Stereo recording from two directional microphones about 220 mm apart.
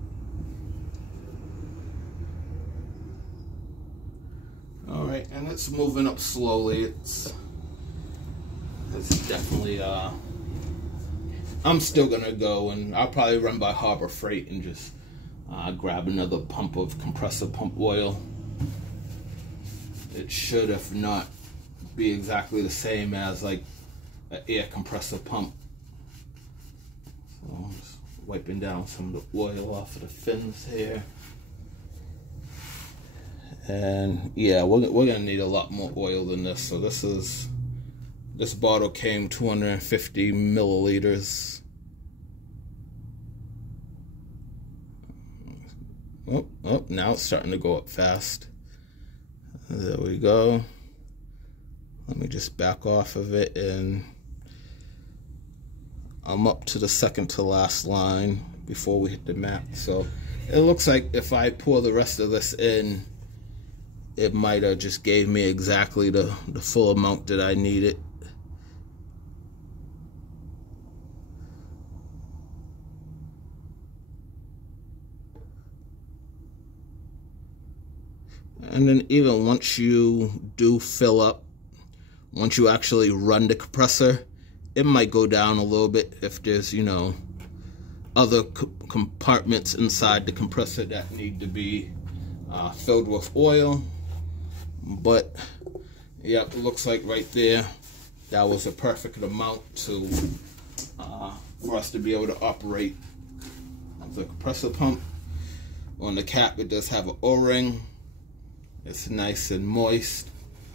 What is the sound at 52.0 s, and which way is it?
Speech, 65° left (ahead or behind).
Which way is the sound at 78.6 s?
60° left (ahead or behind).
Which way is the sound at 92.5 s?
55° left (ahead or behind).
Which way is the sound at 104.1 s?
40° left (ahead or behind).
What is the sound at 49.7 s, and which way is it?
Speech, 65° left (ahead or behind).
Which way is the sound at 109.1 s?
50° left (ahead or behind).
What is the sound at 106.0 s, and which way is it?
Speech, 50° left (ahead or behind).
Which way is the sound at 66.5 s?
60° left (ahead or behind).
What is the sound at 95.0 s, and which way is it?
Speech, 65° left (ahead or behind).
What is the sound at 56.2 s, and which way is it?
Speech, 65° left (ahead or behind).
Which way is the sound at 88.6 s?
65° left (ahead or behind).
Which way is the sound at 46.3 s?
60° left (ahead or behind).